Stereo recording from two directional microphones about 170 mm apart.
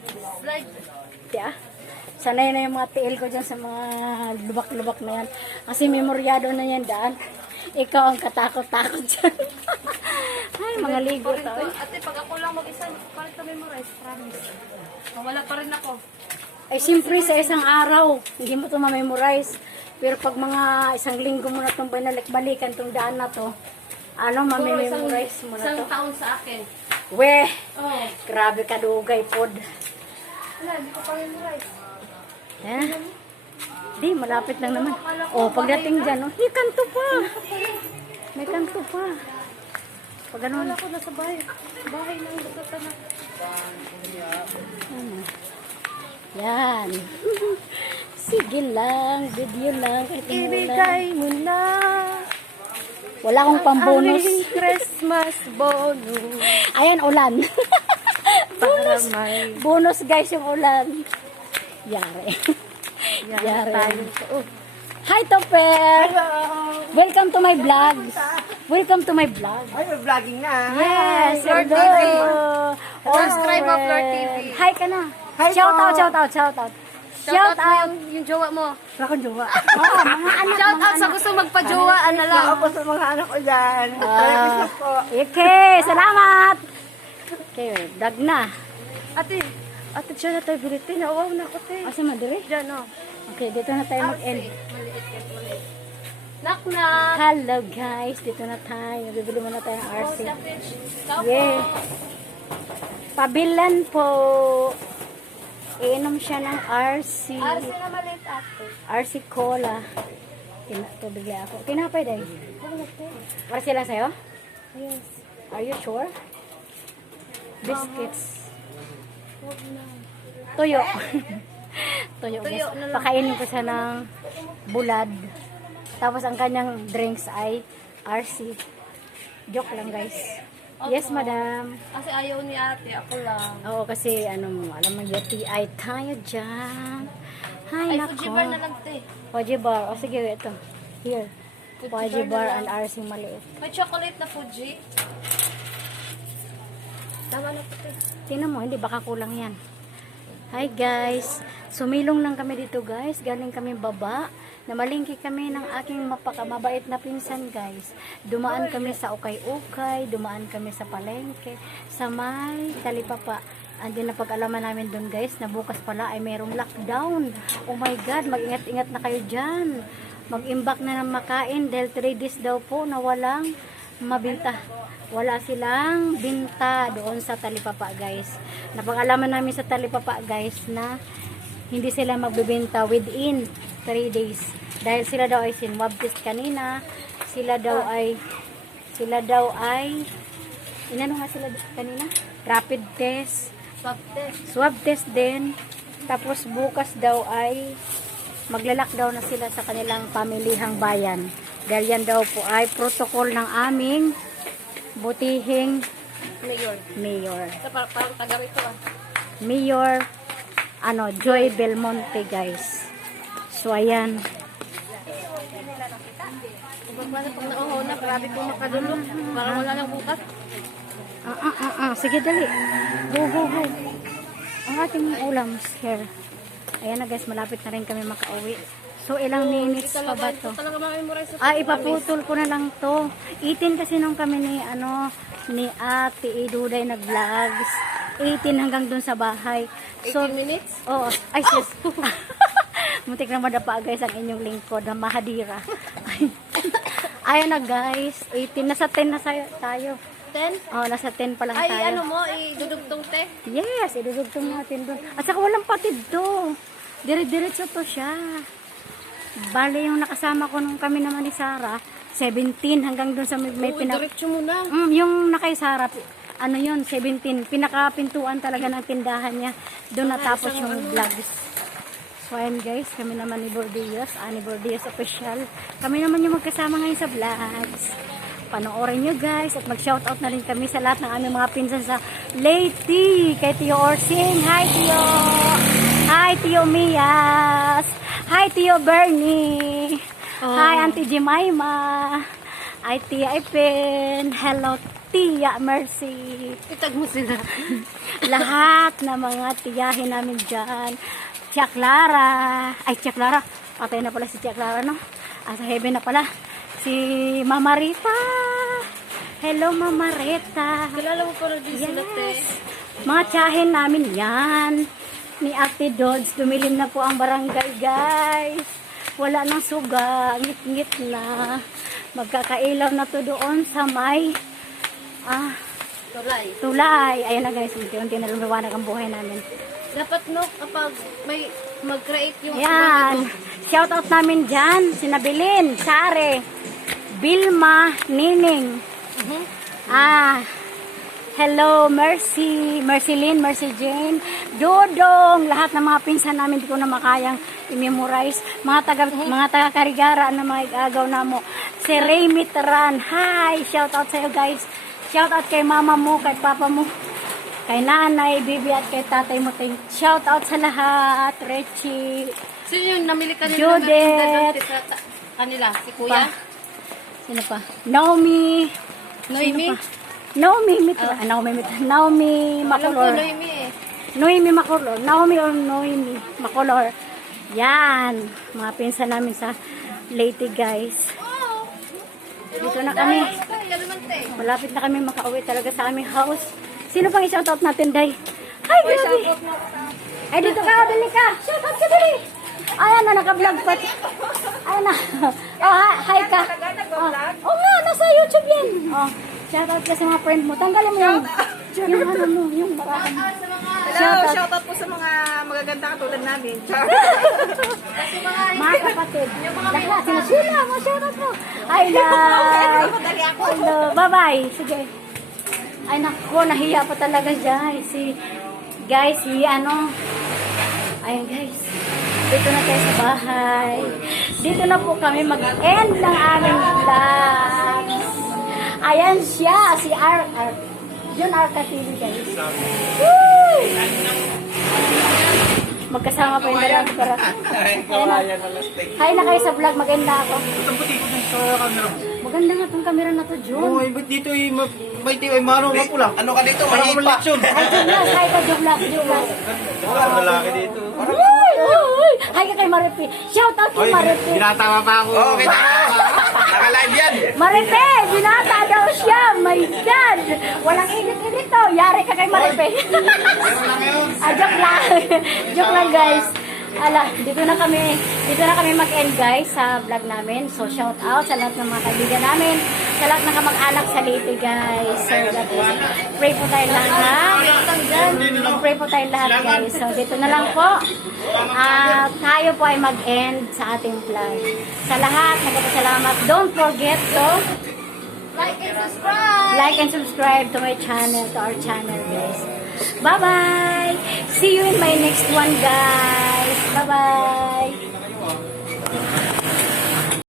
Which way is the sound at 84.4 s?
15° right (ahead or behind).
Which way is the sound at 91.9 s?
30° left (ahead or behind).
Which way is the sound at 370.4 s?
15° right (ahead or behind).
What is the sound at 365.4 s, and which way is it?
Speech, 35° left (ahead or behind).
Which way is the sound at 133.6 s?
5° left (ahead or behind).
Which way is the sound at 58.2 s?
30° left (ahead or behind).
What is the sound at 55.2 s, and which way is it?
Speech, 15° right (ahead or behind).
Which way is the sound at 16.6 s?
25° left (ahead or behind).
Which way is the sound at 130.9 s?
Centre (ahead or behind).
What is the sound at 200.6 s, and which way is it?
Speech, 15° left (ahead or behind).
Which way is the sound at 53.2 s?
20° left (ahead or behind).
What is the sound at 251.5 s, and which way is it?
A woman's voice, 15° left (ahead or behind).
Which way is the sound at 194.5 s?
Centre (ahead or behind).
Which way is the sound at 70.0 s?
10° left (ahead or behind).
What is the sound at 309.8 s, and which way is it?
A woman's voice, 5° right (ahead or behind).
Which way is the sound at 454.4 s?
10° left (ahead or behind).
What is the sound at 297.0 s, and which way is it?
Speech, 20° left (ahead or behind).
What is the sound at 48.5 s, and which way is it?
Speech, 25° left (ahead or behind).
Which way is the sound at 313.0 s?
10° right (ahead or behind).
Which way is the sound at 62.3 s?
35° left (ahead or behind).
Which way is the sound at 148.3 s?
15° left (ahead or behind).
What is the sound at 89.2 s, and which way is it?
Speech, 20° right (ahead or behind).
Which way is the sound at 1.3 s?
5° left (ahead or behind).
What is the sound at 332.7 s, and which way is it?
Speech, 10° right (ahead or behind).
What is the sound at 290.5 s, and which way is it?
Speech, 5° right (ahead or behind).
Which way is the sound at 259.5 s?
5° right (ahead or behind).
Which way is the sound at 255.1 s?
5° right (ahead or behind).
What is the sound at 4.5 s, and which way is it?
Speech, 25° left (ahead or behind).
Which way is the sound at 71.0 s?
10° right (ahead or behind).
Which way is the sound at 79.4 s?
5° left (ahead or behind).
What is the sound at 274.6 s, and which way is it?
Speech, 5° right (ahead or behind).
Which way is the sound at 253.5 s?
Centre (ahead or behind).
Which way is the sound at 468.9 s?
Centre (ahead or behind).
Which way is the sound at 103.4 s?
Centre (ahead or behind).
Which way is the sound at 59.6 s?
20° left (ahead or behind).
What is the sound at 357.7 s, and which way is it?
Speech, 10° right (ahead or behind).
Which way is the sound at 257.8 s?
10° right (ahead or behind).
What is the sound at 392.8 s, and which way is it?
Speech, 20° right (ahead or behind).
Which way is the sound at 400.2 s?
25° right (ahead or behind).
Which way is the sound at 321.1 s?
25° right (ahead or behind).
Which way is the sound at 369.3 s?
35° left (ahead or behind).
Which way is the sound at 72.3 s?
10° right (ahead or behind).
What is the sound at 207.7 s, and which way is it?
Speech, 25° left (ahead or behind).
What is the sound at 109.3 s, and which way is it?
Speech, 20° left (ahead or behind).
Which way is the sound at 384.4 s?
5° right (ahead or behind).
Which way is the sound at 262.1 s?
10° right (ahead or behind).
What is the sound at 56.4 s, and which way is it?
Speech, 40° left (ahead or behind).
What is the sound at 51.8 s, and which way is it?
Child singing, 15° right (ahead or behind).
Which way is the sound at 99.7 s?
20° left (ahead or behind).